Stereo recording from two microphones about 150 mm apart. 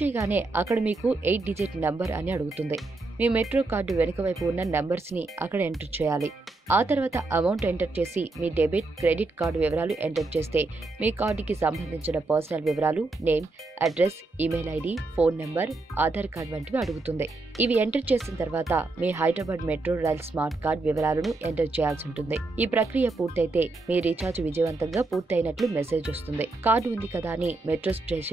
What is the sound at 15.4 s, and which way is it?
Speech, 20° right (ahead or behind).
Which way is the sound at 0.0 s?
15° right (ahead or behind).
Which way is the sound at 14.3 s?
15° right (ahead or behind).